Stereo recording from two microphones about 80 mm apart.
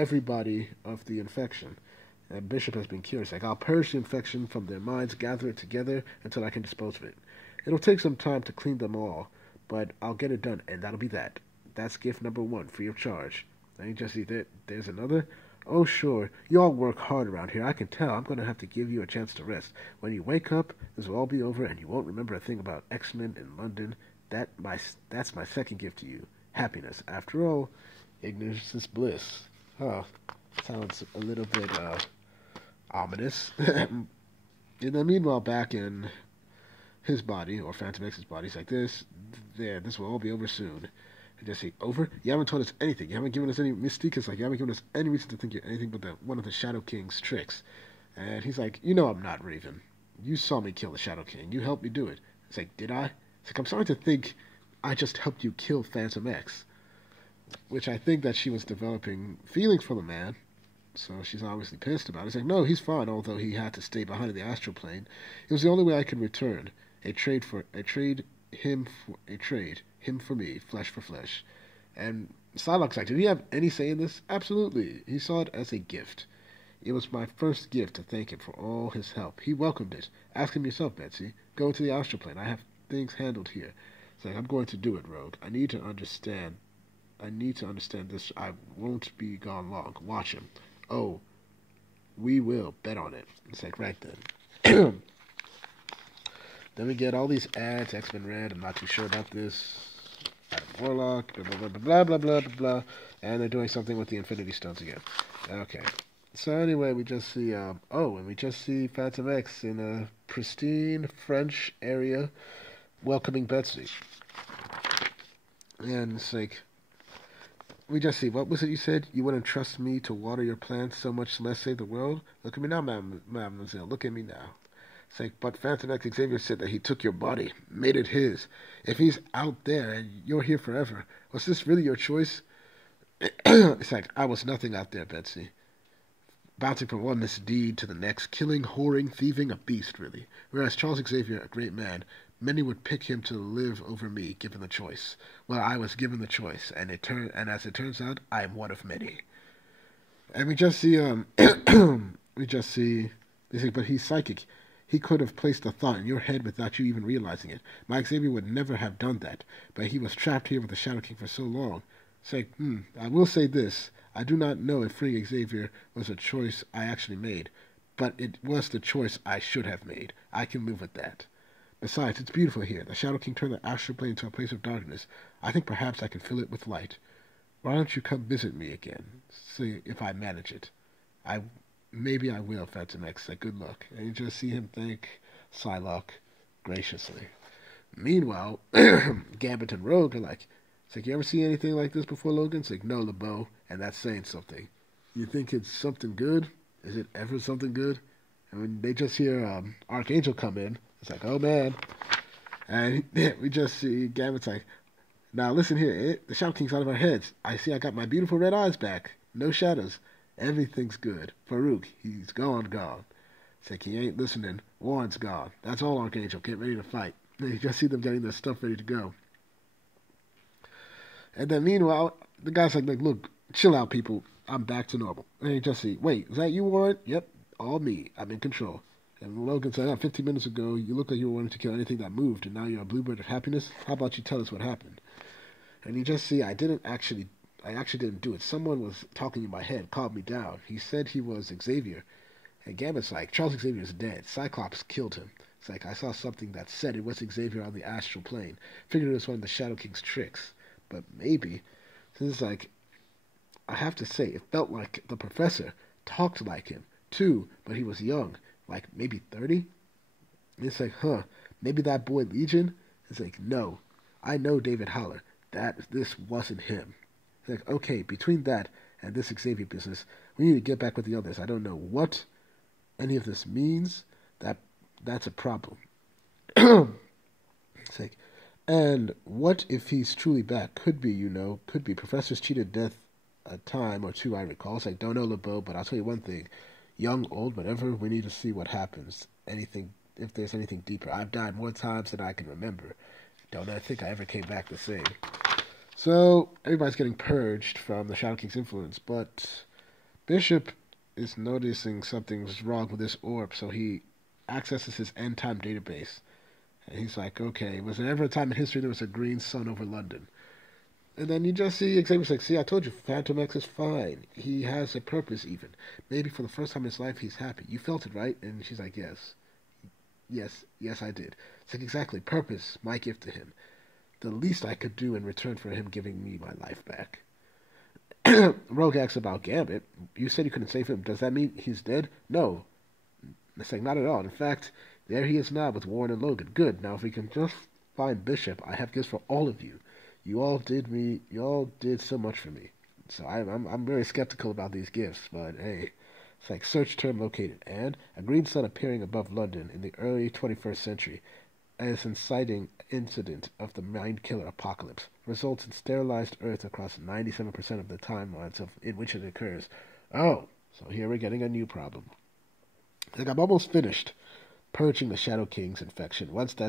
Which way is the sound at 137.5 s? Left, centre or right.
Centre.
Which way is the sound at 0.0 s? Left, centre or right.
Left.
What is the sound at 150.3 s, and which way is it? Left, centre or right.
Speech, left.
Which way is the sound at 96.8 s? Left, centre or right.
Left.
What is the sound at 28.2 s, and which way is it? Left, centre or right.
Speech, left.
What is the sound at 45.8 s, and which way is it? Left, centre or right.
Speech, left.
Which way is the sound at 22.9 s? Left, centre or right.
Left.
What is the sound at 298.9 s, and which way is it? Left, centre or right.
Speech, left.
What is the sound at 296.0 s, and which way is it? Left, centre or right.
Speech, left.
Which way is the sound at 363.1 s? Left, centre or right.
Left.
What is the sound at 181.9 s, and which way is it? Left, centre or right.
Speech, left.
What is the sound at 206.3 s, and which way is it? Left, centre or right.
Speech, left.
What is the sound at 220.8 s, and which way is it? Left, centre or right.
Speech, centre.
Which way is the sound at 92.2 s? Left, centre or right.
Centre.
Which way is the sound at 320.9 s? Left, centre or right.
Centre.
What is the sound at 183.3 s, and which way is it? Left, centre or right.
Speech, centre.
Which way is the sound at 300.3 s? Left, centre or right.
Centre.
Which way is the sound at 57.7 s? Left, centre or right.
Centre.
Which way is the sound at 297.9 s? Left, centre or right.
Left.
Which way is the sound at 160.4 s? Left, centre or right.
Left.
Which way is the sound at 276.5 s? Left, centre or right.
Left.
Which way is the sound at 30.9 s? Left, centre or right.
Left.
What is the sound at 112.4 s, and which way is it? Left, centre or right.
Speech, left.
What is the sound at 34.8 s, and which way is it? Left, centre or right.
Speech, centre.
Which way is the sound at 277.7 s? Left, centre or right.
Left.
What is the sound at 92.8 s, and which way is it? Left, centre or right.
Speech, centre.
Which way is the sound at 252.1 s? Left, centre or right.
Centre.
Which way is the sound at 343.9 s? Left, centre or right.
Left.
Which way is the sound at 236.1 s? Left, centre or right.
Centre.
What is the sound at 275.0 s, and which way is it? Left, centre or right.
Speech, left.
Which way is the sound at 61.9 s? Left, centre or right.
Centre.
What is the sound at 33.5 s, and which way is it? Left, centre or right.
Speech, left.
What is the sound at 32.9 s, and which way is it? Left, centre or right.
Speech, centre.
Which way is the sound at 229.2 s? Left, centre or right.
Centre.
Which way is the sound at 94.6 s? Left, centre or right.
Centre.